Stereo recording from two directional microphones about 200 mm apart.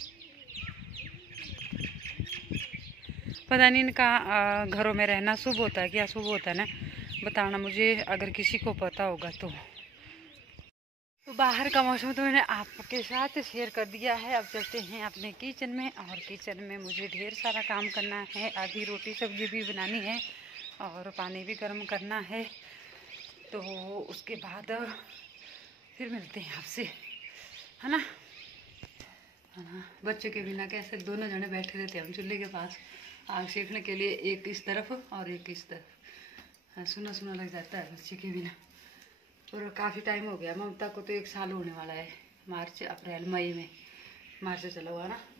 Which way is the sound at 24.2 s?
5° right (ahead or behind).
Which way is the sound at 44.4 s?
10° right (ahead or behind).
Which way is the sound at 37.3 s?
15° right (ahead or behind).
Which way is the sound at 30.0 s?
15° right (ahead or behind).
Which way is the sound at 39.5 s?
20° right (ahead or behind).